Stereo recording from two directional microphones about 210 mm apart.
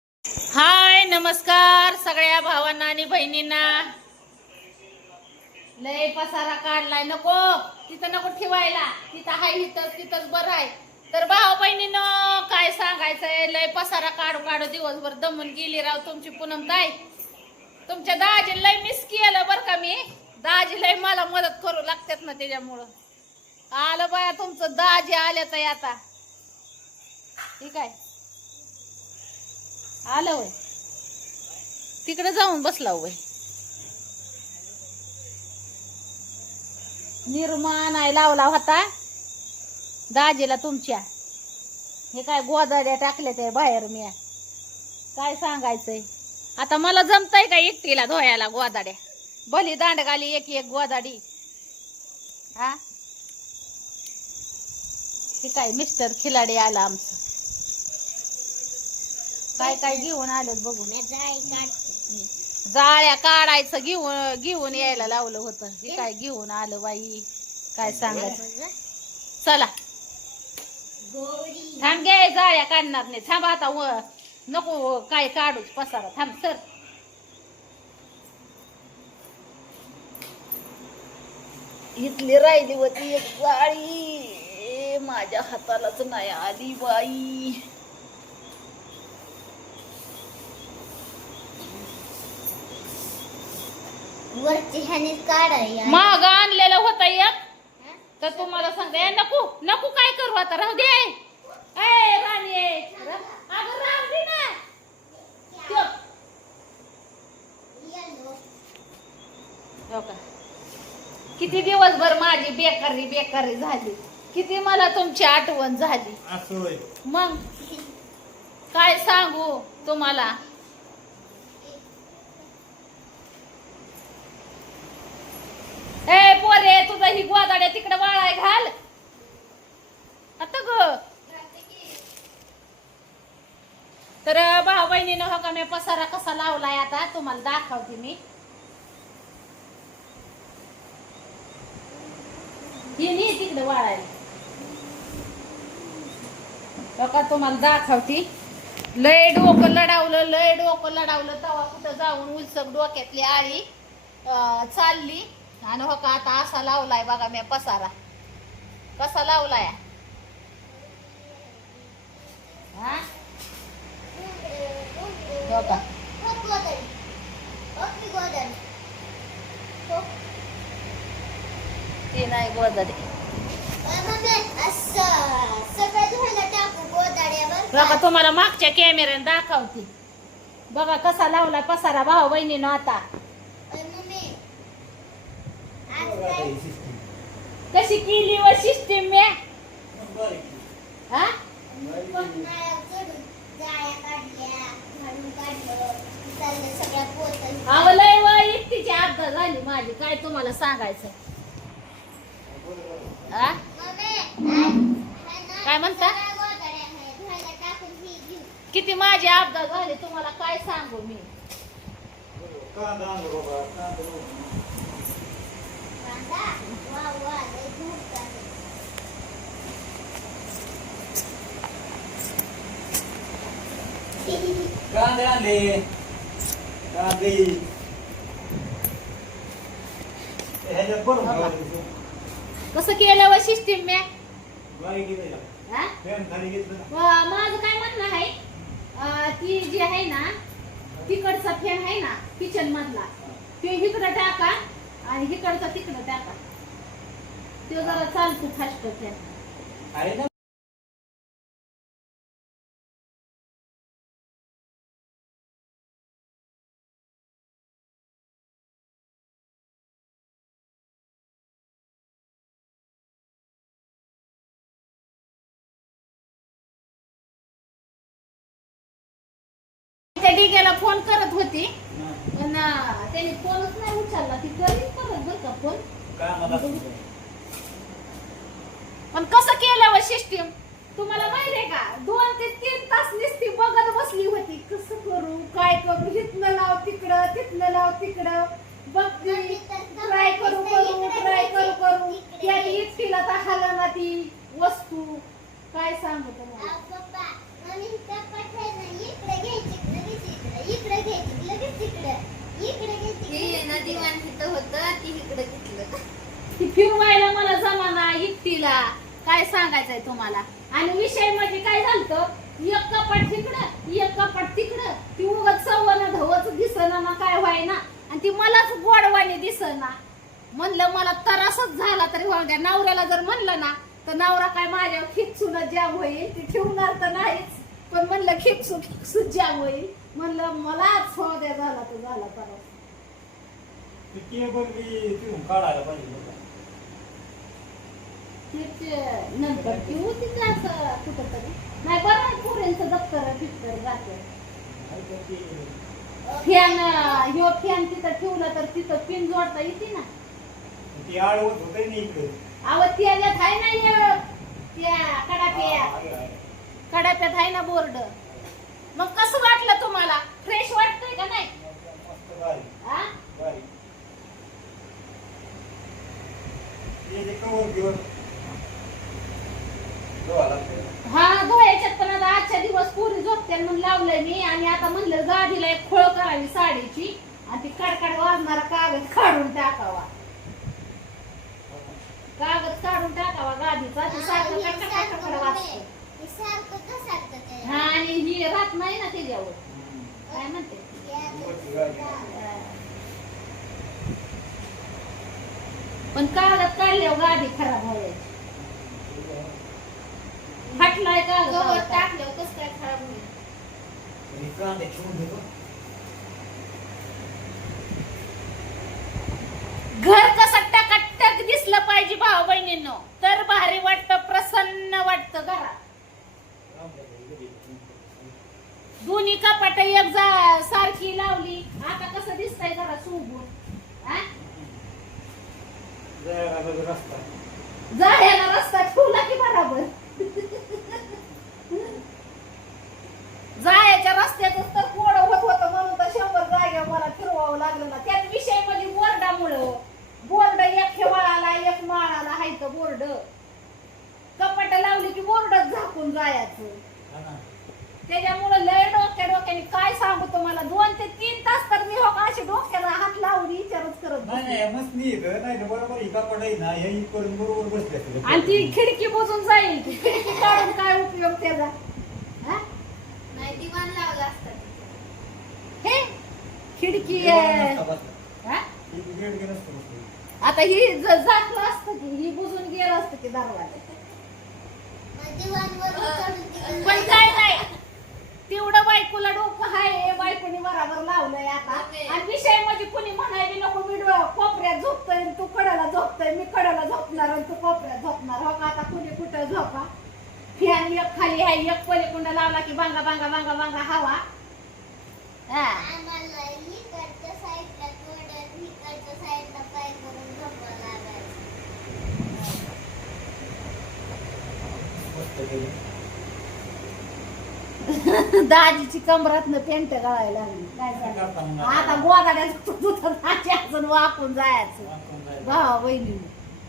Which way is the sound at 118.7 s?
10° left (ahead or behind).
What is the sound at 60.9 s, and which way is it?
Speech, 60° right (ahead or behind).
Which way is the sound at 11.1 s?
Centre (ahead or behind).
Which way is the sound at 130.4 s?
10° right (ahead or behind).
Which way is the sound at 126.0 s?
Centre (ahead or behind).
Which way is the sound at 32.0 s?
Centre (ahead or behind).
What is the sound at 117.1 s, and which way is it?
Speech, 10° left (ahead or behind).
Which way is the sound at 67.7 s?
5° left (ahead or behind).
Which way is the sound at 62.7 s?
10° left (ahead or behind).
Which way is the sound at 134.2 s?
10° left (ahead or behind).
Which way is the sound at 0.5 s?
Centre (ahead or behind).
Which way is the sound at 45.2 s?
10° left (ahead or behind).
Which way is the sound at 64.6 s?
10° left (ahead or behind).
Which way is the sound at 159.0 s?
10° left (ahead or behind).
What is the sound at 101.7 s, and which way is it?
A child's voice, 10° left (ahead or behind).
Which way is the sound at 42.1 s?
5° right (ahead or behind).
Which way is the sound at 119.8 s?
5° left (ahead or behind).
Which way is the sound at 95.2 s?
15° right (ahead or behind).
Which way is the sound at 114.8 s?
Centre (ahead or behind).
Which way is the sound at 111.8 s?
Centre (ahead or behind).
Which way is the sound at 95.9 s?
Centre (ahead or behind).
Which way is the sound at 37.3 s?
20° right (ahead or behind).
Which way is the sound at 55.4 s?
10° left (ahead or behind).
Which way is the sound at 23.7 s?
5° left (ahead or behind).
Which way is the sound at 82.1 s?
Centre (ahead or behind).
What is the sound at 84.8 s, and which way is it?
A woman's voice, centre (ahead or behind).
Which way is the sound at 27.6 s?
Centre (ahead or behind).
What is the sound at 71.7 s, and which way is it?
A woman's voice, 5° left (ahead or behind).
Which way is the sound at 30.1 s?
10° left (ahead or behind).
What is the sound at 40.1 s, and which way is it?
Speech, centre (ahead or behind).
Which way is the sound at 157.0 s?
5° left (ahead or behind).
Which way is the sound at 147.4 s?
15° left (ahead or behind).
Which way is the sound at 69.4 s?
10° left (ahead or behind).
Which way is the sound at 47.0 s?
Centre (ahead or behind).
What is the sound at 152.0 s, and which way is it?
A woman's voice, 10° left (ahead or behind).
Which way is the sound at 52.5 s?
5° left (ahead or behind).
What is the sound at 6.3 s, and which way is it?
A woman's voice, 5° left (ahead or behind).